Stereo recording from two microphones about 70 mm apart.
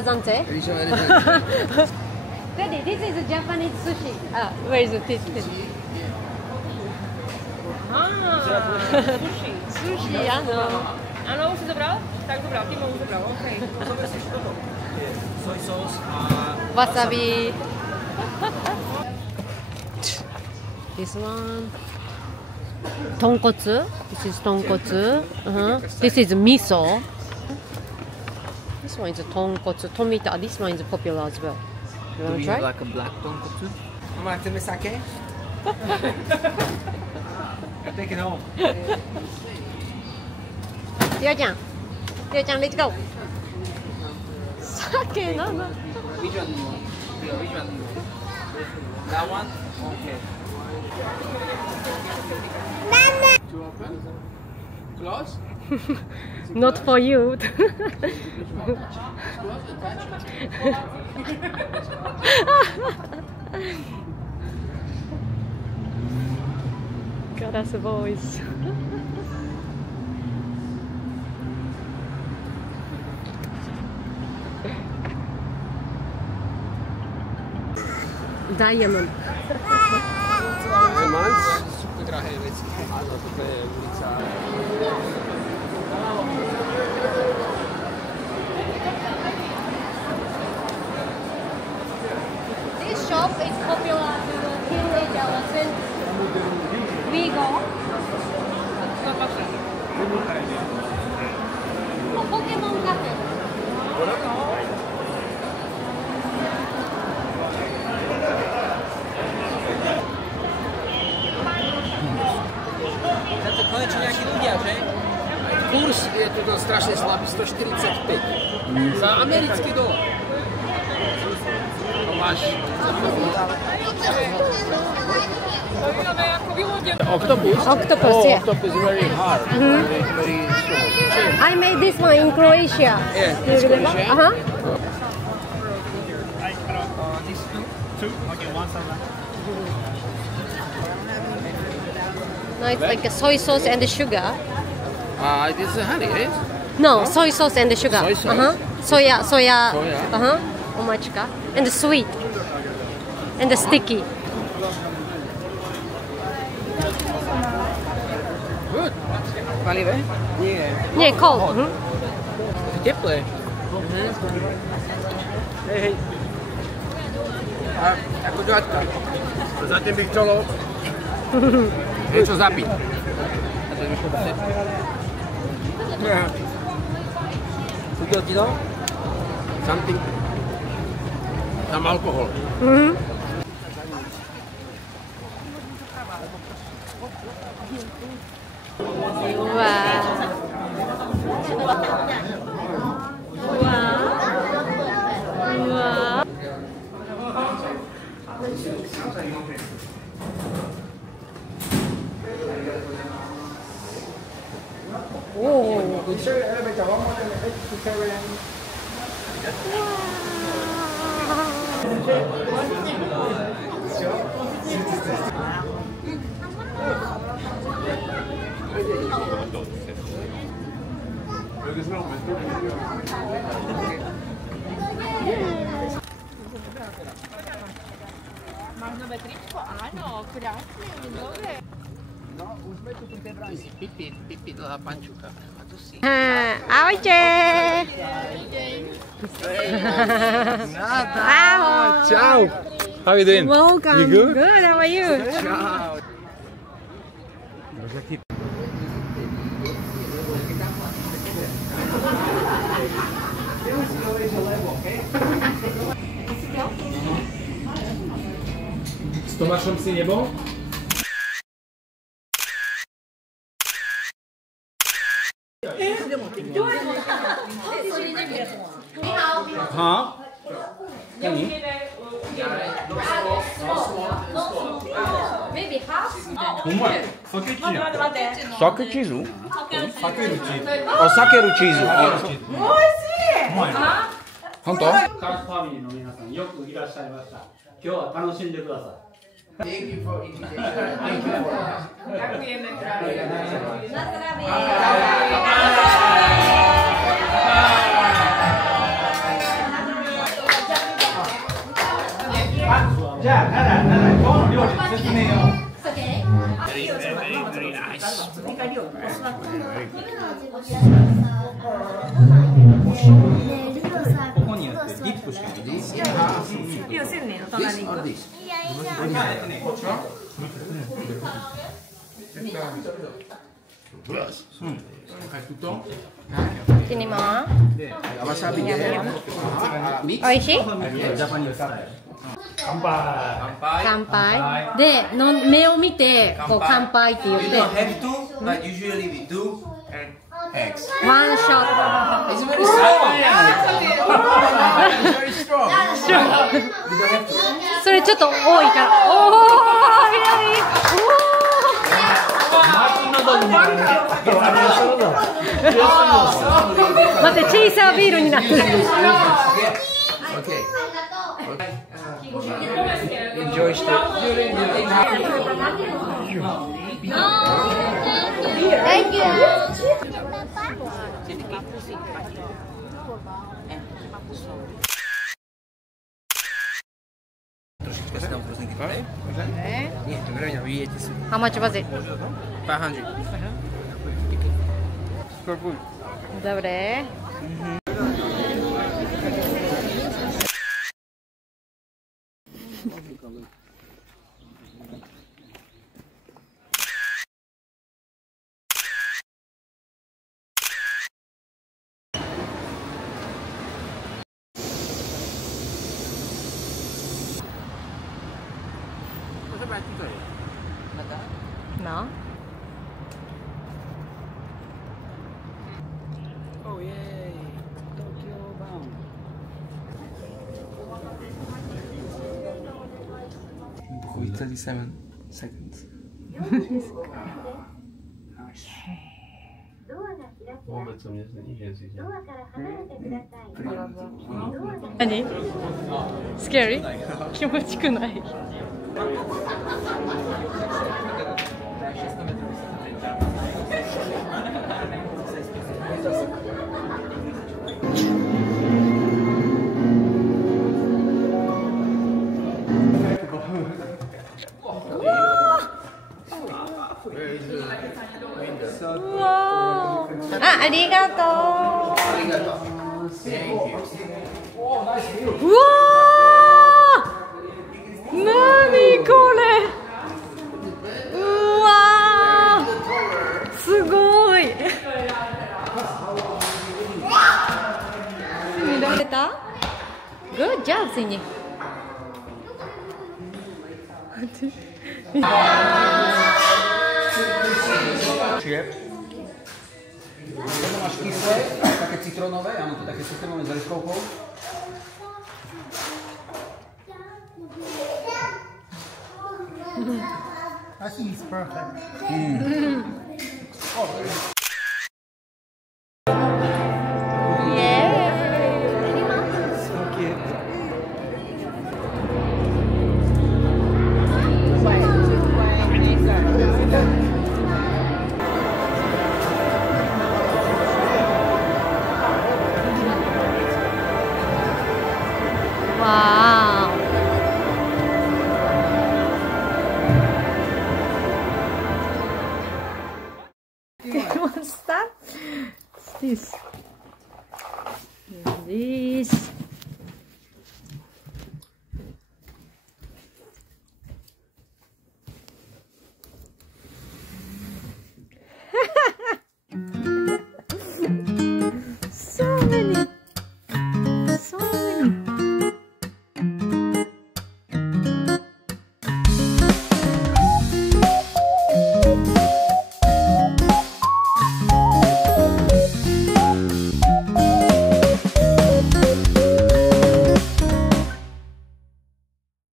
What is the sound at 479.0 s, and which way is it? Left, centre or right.
Speech, centre.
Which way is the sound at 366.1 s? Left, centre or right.
Left.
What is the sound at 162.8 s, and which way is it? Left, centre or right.
A woman's voice, centre.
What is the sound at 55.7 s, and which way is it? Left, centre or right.
Speech, centre.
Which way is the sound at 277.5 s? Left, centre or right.
Left.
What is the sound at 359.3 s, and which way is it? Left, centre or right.
A child's voice, right.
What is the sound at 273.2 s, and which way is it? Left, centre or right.
Music, centre.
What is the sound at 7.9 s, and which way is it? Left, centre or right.
Speech, right.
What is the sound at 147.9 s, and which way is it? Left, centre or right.
Speech, centre.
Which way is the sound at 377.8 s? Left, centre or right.
Right.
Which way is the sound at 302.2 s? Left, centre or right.
Centre.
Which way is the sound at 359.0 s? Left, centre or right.
Right.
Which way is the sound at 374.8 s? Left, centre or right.
Centre.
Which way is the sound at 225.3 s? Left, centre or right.
Centre.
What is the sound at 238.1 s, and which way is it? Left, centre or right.
Run, centre.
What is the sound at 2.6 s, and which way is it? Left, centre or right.
Speech, centre.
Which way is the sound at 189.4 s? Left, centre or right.
Centre.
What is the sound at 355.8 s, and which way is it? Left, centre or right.
A man's voice, right.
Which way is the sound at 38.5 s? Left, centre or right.
Centre.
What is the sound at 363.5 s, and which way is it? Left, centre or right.
Speech, right.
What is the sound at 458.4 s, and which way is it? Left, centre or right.
Speech, left.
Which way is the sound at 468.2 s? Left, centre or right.
Centre.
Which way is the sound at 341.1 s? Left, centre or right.
Left.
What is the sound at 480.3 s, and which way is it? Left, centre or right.
A woman's voice, centre.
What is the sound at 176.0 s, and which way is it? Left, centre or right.
Speech, left.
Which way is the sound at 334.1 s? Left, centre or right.
Left.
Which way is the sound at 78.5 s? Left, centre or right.
Left.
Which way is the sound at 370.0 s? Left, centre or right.
Right.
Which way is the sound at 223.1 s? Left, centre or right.
Right.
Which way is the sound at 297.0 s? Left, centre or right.
Centre.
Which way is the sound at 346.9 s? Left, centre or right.
Right.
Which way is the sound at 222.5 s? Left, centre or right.
Centre.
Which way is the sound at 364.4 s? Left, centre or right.
Left.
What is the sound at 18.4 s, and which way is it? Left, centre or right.
Speech, centre.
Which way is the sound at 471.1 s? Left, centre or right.
Centre.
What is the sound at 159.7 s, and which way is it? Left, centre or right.
Speech, centre.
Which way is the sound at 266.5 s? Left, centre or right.
Right.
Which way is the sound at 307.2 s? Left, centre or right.
Centre.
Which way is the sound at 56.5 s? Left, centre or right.
Left.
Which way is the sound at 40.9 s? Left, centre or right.
Centre.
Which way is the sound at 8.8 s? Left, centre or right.
Centre.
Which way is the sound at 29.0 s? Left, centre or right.
Centre.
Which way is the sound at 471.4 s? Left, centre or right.
Centre.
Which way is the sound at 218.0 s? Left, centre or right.
Centre.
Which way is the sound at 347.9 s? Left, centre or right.
Centre.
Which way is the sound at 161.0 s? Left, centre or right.
Centre.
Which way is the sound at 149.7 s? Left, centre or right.
Centre.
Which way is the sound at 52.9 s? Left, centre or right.
Right.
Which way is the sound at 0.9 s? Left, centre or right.
Left.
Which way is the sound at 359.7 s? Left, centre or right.
Right.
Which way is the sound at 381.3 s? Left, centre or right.
Centre.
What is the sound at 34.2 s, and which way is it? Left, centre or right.
A woman's voice, centre.